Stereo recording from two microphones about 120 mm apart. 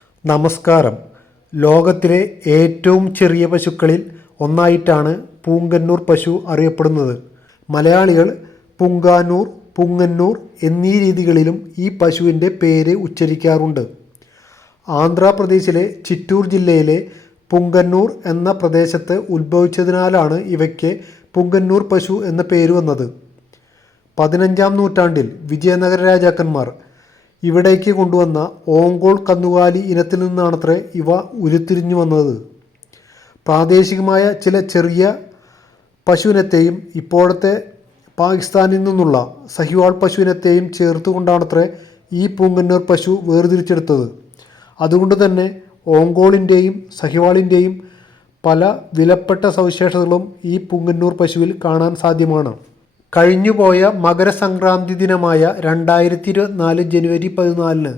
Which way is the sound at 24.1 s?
25° left (ahead or behind).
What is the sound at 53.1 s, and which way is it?
Speech, 15° left (ahead or behind).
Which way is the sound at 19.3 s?
25° left (ahead or behind).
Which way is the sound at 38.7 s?
30° left (ahead or behind).